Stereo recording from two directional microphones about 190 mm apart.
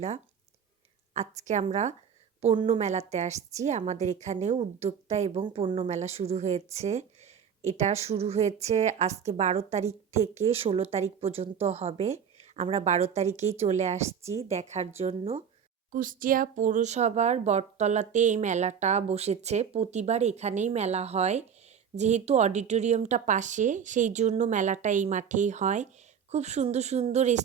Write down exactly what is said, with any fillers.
আজকে আমরা পণ্য মেলাতে আসছি। আমাদের এখানে উদ্যোক্তা এবং পণ্য মেলা শুরু হয়েছে। এটা শুরু হয়েছে আজকে বারো তারিখ থেকে ষোলো তারিখ পর্যন্ত হবে। আমরা বারো তারিখেই চলে আসছি দেখার জন্য। কুষ্টিয়া পৌরসভার বটতলাতে এই মেলাটা বসেছে। প্রতিবার এখানেই মেলা হয়, যেহেতু অডিটোরিয়ামটা পাশে সেই জন্য মেলাটা এই মাঠেই হয়। খুব সুন্দর সুন্দর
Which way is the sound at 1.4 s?
40° right (ahead or behind).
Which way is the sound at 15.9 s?
45° right (ahead or behind).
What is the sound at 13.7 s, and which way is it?
Speech, 35° right (ahead or behind).